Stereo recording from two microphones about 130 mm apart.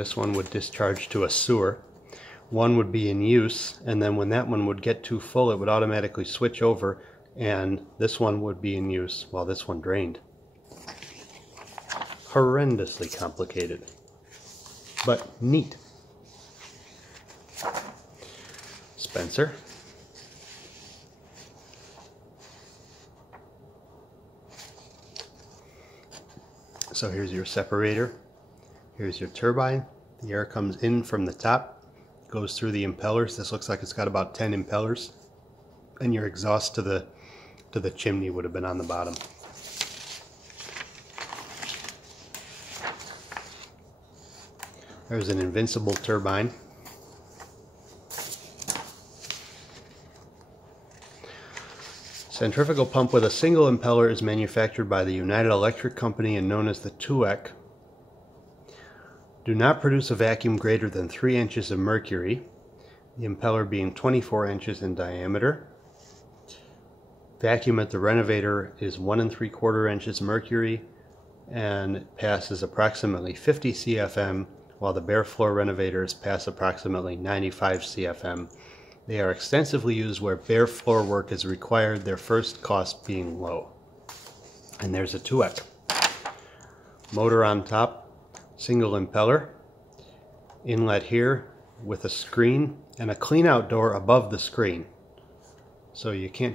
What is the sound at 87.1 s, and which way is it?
Speech, 10° left (ahead or behind).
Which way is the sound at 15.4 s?
20° left (ahead or behind).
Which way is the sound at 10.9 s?
5° right (ahead or behind).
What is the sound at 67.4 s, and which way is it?
Speech, 5° left (ahead or behind).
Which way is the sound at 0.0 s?
10° left (ahead or behind).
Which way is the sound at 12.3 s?
10° left (ahead or behind).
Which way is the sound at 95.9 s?
5° left (ahead or behind).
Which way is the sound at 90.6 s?
5° left (ahead or behind).